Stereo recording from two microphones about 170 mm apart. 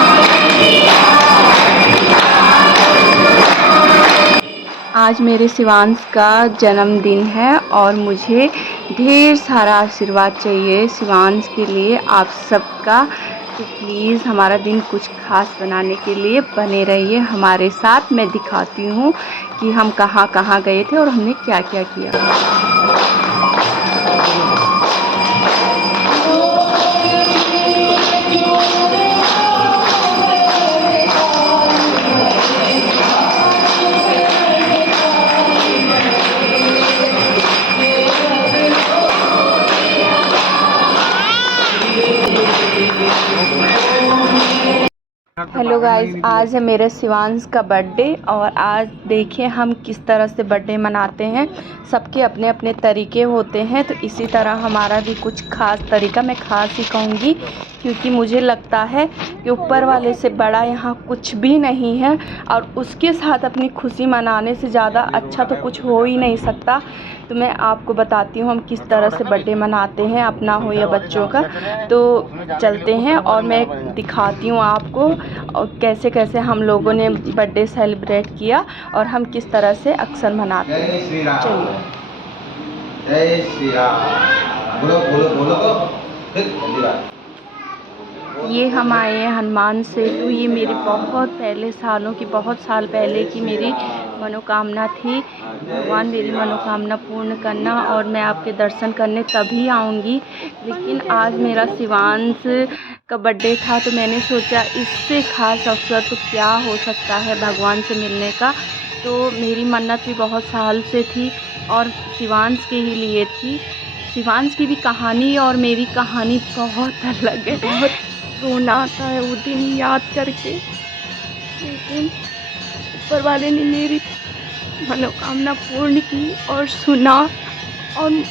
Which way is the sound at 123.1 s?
5° right (ahead or behind).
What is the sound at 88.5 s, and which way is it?
A woman's voice, 15° right (ahead or behind).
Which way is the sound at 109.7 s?
5° right (ahead or behind).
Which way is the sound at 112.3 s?
10° right (ahead or behind).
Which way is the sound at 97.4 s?
5° right (ahead or behind).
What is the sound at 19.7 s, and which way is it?
Speech, 20° right (ahead or behind).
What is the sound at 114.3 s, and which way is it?
A woman's voice, 5° right (ahead or behind).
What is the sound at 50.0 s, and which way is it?
A woman's voice, 5° left (ahead or behind).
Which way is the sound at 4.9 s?
20° right (ahead or behind).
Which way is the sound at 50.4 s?
10° right (ahead or behind).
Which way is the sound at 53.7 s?
Centre (ahead or behind).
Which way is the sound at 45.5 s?
20° right (ahead or behind).